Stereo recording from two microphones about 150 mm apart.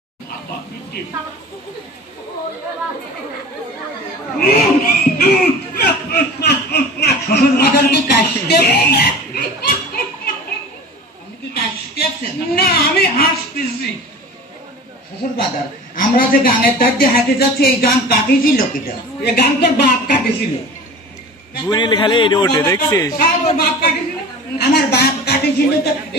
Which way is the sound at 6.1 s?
90° left.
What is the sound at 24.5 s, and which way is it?
A woman's voice, 90° left.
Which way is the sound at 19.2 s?
90° left.